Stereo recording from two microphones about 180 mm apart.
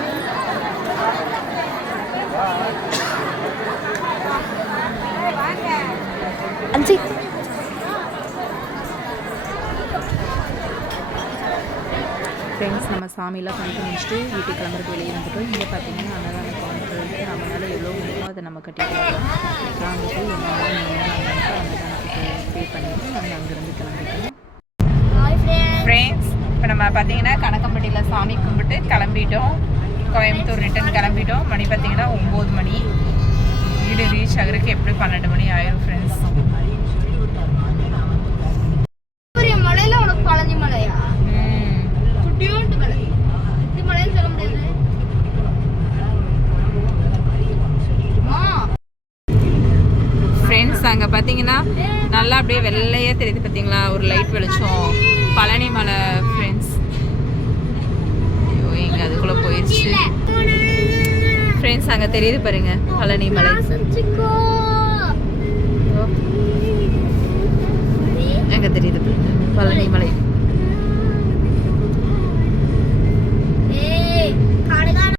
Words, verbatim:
Anjing. Friends, நம்ம சாமியெல்லாம் பண்ணிட்டு முடிச்சுட்டு வீட்டுக்கு கிளம்புறதுக்கு வெளியே வந்துட்டோம். இங்கே பார்த்தீங்கன்னா அன்னதான கவுண்டர் இருக்குது. நம்மளால எவ்வளோ முடியுமோ அதை நம்ம கட்டிக்கலாம். வாங்கிட்டு என்னென்ன நேரம் அன்னதானத்துக்கு பே பண்ணிவிட்டு நாங்கள் அங்கேருந்து கிளம்பிட்டோம். ஃப்ரெண்ட்ஸ், இப்போ நம்ம பார்த்தீங்கன்னா கணக்கம்பட்டியில் சாமி கும்பிட்டு கிளம்பிட்டோம். கோயம்புத்தூர் ரிட்டன் கிளம்பிட்டோம். மணி பார்த்தீங்கன்னா ஒம்பது மணி. வீடு ரீச் ஆகிறதுக்கு எப்படி பன்னெண்டு மணி ஆயிரும் ஃப்ரெண்ட்ஸ். ஃப்ரெண்ட்ஸ், அங்கே பார்த்தீங்கன்னா நல்லா அப்படியே வெள்ளையாக தெரியுது பார்த்தீங்களா, ஒரு லைட் வெளிச்சம். பழனி மலை ஃப்ரெண்ட்ஸ். ஐயோ, எங்கே அதுக்குள்ளே போயிடுச்சு ஃப்ரெண்ட்ஸ். அங்கே தெரியுது பாருங்க பழனி மலை. அங்கே தெரியுது பழனி மலை.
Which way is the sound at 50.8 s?
20° left (ahead or behind).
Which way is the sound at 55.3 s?
5° left (ahead or behind).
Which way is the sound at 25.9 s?
Centre (ahead or behind).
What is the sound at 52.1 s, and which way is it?
Speech, 5° left (ahead or behind).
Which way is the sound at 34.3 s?
Centre (ahead or behind).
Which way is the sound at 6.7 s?
5° left (ahead or behind).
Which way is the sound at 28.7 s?
Centre (ahead or behind).